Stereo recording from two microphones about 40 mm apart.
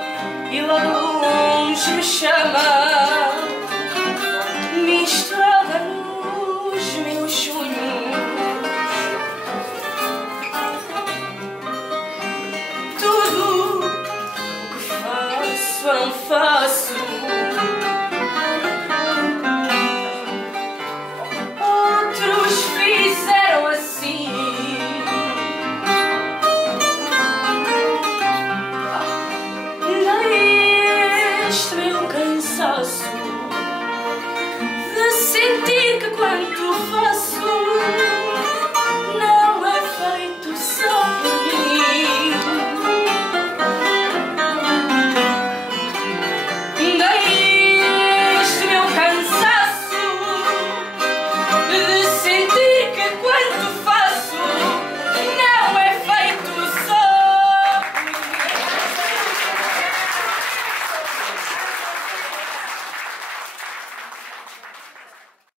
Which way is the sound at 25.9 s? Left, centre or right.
Centre.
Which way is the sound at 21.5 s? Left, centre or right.
Centre.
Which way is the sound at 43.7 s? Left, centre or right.
Right.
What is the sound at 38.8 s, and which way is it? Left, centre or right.
Music, centre.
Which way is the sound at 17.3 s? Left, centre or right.
Centre.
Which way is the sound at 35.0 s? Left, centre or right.
Centre.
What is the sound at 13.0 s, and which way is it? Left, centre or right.
Music, left.